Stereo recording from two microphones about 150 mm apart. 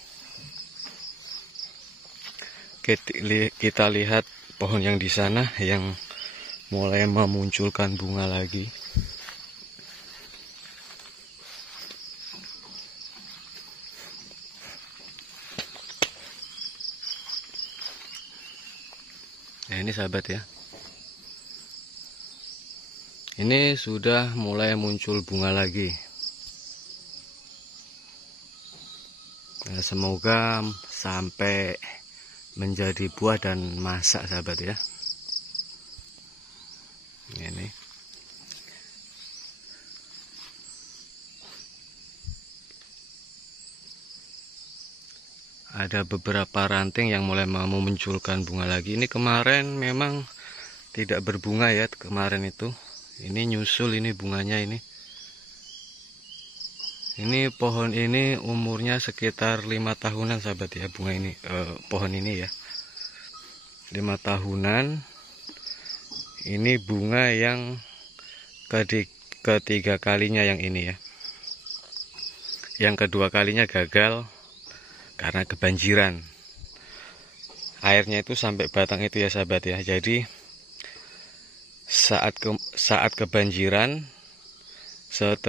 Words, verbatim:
Kita lihat pohon yang di sana yang mulai memunculkan bunga lagi. Nah, ini sahabat ya. Ini sudah mulai muncul bunga lagi. Nah, semoga sampai menjadi buah dan masak sahabat ya. Ini ada beberapa ranting yang mulai memunculkan bunga lagi. Ini kemarin memang tidak berbunga ya, kemarin itu. Ini nyusul ini bunganya ini. Ini pohon ini umurnya sekitar lima tahunan sahabat ya, bunga ini eh, pohon ini ya. lima tahunan. Ini bunga yang ketiga kalinya yang ini ya. Yang kedua kalinya gagal karena kebanjiran. Airnya itu sampai batang itu ya sahabat ya. Jadi saat ke, saat kebanjiran setelah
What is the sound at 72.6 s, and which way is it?
A man's voice, 15° left (ahead or behind).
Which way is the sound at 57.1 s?
10° left (ahead or behind).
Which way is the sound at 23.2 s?
30° left (ahead or behind).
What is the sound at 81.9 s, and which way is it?
A man's voice, 10° left (ahead or behind).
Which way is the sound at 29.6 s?
15° left (ahead or behind).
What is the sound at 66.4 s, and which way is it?
A man's voice, 15° left (ahead or behind).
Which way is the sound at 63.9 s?
20° left (ahead or behind).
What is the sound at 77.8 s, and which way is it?
A man's voice, 10° left (ahead or behind).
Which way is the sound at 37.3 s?
Centre (ahead or behind).